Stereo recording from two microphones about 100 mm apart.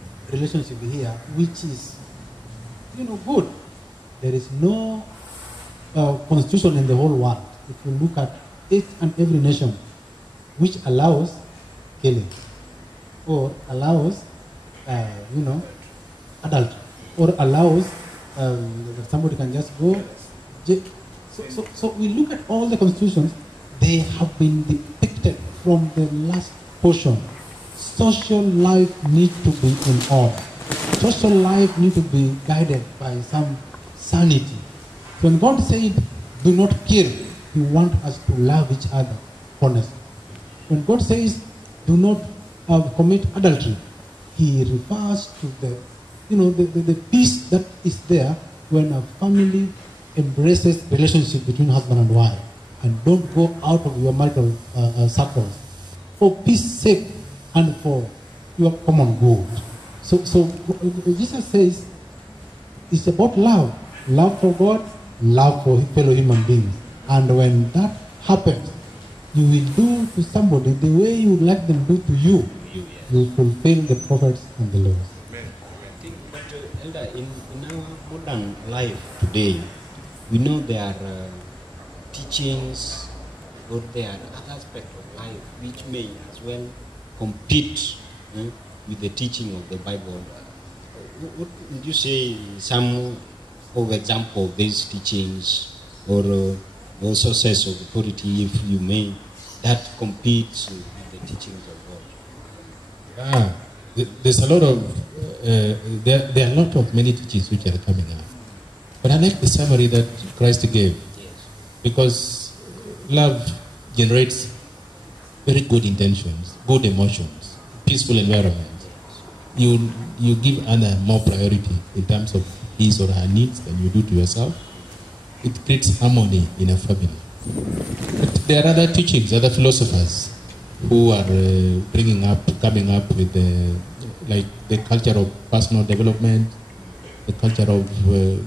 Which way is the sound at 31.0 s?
45° right (ahead or behind).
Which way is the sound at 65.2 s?
45° right (ahead or behind).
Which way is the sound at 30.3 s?
15° left (ahead or behind).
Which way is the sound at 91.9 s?
45° right (ahead or behind).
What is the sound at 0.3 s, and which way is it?
Speech, 45° right (ahead or behind).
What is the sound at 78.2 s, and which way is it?
Speech, 45° right (ahead or behind).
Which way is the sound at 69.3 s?
50° right (ahead or behind).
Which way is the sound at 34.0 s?
45° right (ahead or behind).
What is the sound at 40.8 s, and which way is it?
Speech, 45° right (ahead or behind).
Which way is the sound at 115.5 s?
45° right (ahead or behind).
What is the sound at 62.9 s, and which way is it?
Speech, 45° right (ahead or behind).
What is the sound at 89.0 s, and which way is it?
Speech, 45° right (ahead or behind).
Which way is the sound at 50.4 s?
50° right (ahead or behind).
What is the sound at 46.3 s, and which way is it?
Speech, 45° right (ahead or behind).